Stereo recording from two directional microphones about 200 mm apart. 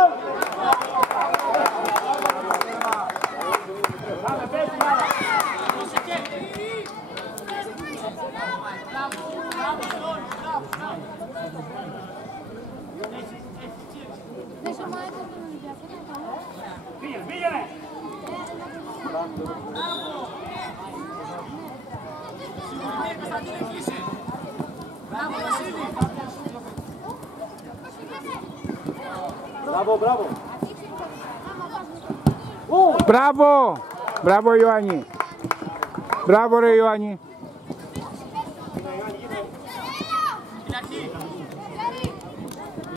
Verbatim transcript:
Μπράβο, μπράβο. Μπράβο. Μπράβο Ιωάννη. Μπράβο ρε Ιωάννη.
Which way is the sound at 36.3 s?
Centre (ahead or behind).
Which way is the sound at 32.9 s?
Centre (ahead or behind).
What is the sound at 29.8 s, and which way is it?
Speech, 15° left (ahead or behind).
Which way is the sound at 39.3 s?
Centre (ahead or behind).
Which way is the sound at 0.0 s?
15° left (ahead or behind).